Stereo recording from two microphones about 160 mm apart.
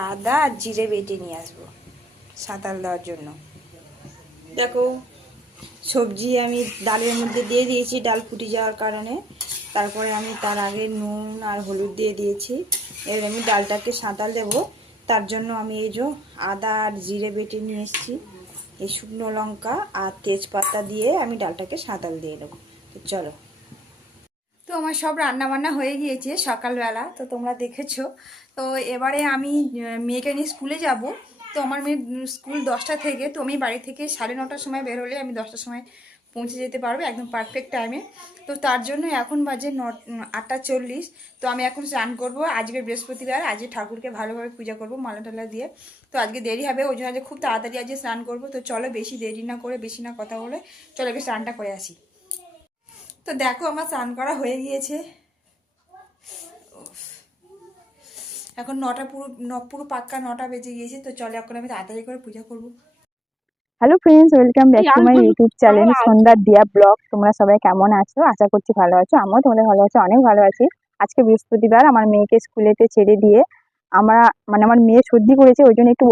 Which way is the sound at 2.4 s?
15° right (ahead or behind).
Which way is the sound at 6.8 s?
25° right (ahead or behind).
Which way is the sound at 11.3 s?
30° right (ahead or behind).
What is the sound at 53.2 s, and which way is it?
A woman's voice, 5° right (ahead or behind).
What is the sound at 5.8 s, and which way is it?
A woman's voice, 35° right (ahead or behind).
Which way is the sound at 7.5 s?
35° right (ahead or behind).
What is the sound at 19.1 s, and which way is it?
Speech, 25° right (ahead or behind).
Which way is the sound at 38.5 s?
5° right (ahead or behind).